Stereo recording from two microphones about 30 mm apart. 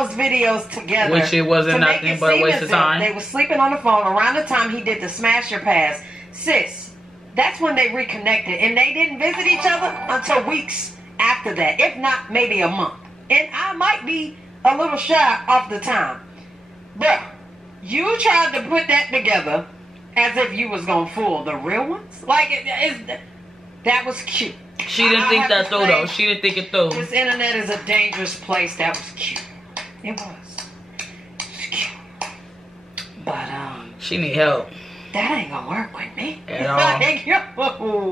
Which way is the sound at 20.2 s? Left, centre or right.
Right.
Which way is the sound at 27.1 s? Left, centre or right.
Right.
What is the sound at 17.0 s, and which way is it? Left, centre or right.
A woman's voice, right.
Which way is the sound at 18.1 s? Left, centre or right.
Right.